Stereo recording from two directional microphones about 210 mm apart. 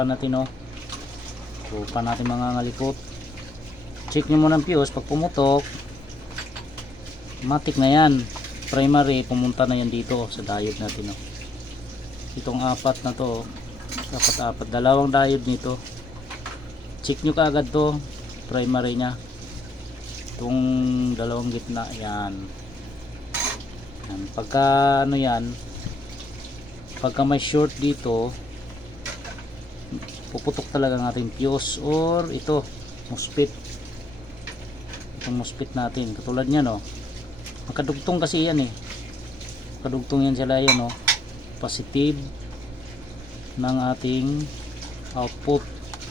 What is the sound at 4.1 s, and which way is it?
Speech, 15° left (ahead or behind).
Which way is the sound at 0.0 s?
20° left (ahead or behind).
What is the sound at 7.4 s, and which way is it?
Speech, 20° left (ahead or behind).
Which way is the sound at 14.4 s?
20° left (ahead or behind).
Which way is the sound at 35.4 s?
20° left (ahead or behind).